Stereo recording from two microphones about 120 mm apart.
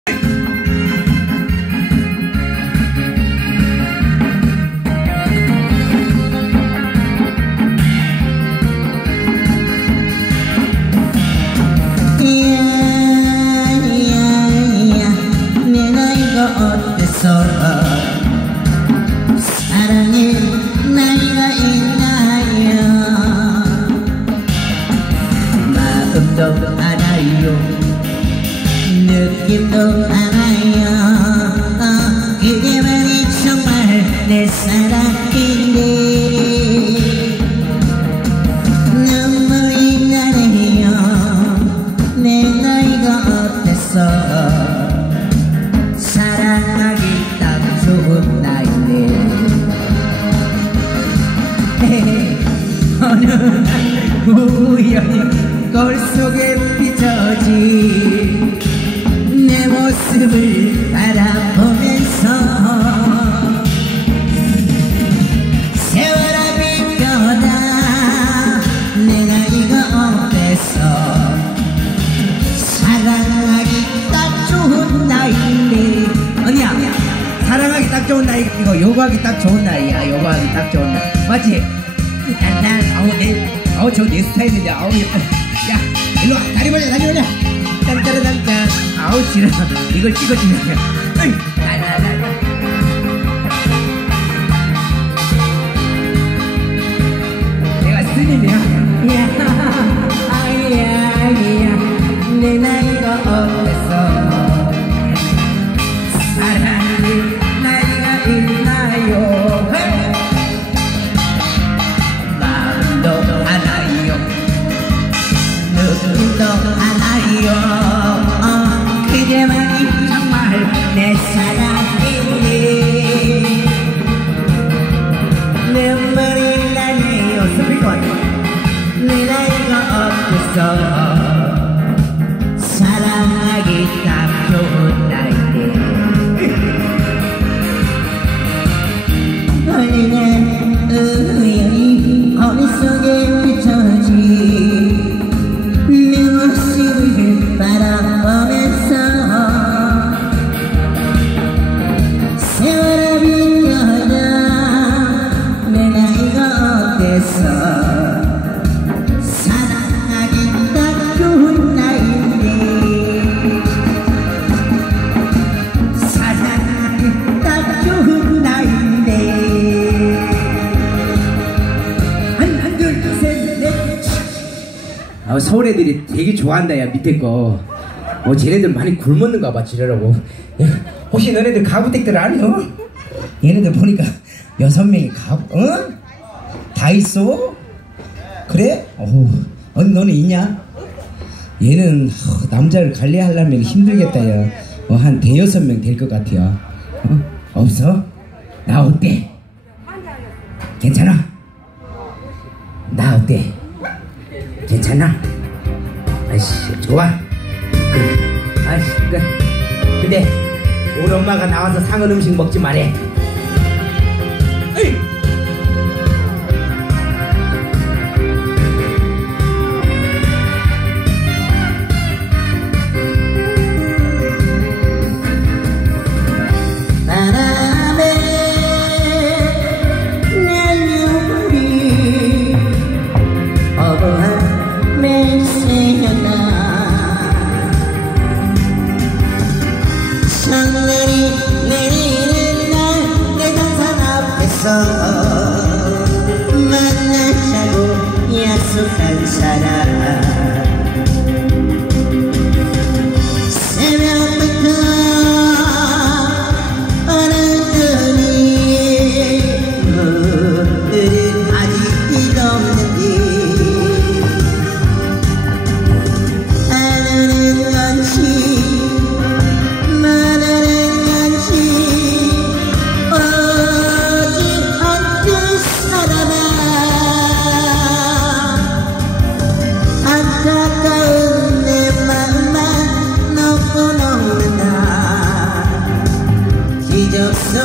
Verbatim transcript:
어때서 사랑해 나이가 있나요 마음도 알아요 느낌도 알아요 그대만이 정말 내 사랑인데 눈물이 나네요 내 나이가 어때서 사랑하기 딱 좋은 나이네 어느 날 우연히 거울 속에 비춰진 내 모습을 바라보면서 세월아 비껴다 내 나이가 어때서 사랑하기 딱 좋은 나이네 언니야 사랑하기 딱 좋은 나이 이거 요구하기 딱 좋은 나이야 요구하기 딱 좋은 나이 맞지? 난, 난 아우 내 아우 저 내 스타일인데 아우 예뻐 야 일로와 다리 벌려 다리 벌려 짠짜라짠짠 아우 싫어 이걸 찍어주면 어이 라라라라 내가 스님이야 야 아이야 아이야 내 나이가 어때서 사랑이 나이가 있나요 마음도 알아요 느낌도 알아요 어, 그대만이 정말 내 사랑이니 눈물이 나네요 스피커 내 나이가 어때서 사랑하기 딱 좋은 나이네 어린애 우연히 거울 속에 비춰진 내 모습을 바라보면서 세월아 비껴다 내 나이가 어때서 사랑하기 딱 좋은 나이네 사랑하기 딱 좋은 나이네 아, 서울 애들이 되게 좋아한다 야 밑에 거 어, 쟤네들 많이 굶었는가 봐 지랄하고 야, 혹시 너네들 가구댁들 아니요? 얘네들 보니까 여섯 명이 가구 어? 다 있어? 그래? 어후 언니 너는 있냐? 얘는 어, 남자를 관리하려면 힘들겠다 야 어, 한 대여섯 명 될 것 같아요 어? 없어? 나 어때? 괜찮아? 나 어때? 괜찮아? 아이씨 좋아 그래 아이씨 그래 근데 우리 엄마가 나와서 상한 음식 먹지 말해 에이! 장난이 내리는 날 내 동산 앞에서 만나자고 약속한 사람 새벽부터 어느 끈이 물을 아직도 없는지 하늘은 건지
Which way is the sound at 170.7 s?
65° right (ahead or behind).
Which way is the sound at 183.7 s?
90° right.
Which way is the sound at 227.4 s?
25° right (ahead or behind).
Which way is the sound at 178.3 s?
55° right (ahead or behind).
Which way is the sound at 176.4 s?
60° right (ahead or behind).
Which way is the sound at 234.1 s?
25° right (ahead or behind).